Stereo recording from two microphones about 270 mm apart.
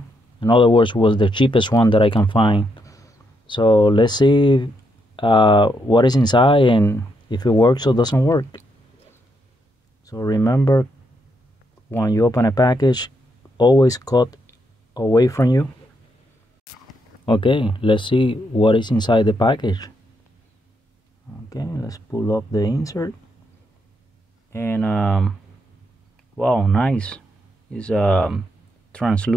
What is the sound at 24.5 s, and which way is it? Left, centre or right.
Speech, centre.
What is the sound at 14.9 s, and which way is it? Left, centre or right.
Speech, centre.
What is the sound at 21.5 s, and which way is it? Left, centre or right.
Speech, centre.